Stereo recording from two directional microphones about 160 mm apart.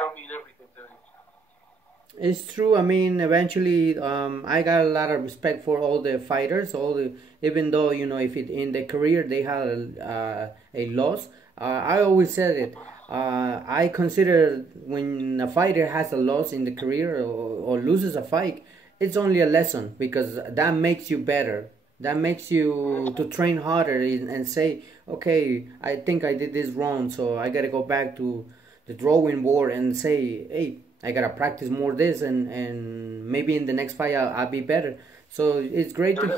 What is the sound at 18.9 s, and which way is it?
Speech, 20° right (ahead or behind).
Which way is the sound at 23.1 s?
25° right (ahead or behind).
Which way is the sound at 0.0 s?
10° left (ahead or behind).